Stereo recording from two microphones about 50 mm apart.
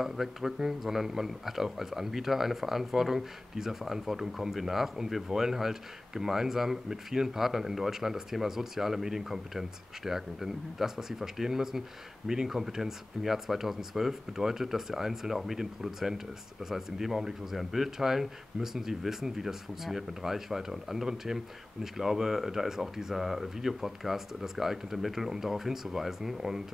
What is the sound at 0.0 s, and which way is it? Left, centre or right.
Speech, centre.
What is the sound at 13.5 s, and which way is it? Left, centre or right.
Speech, centre.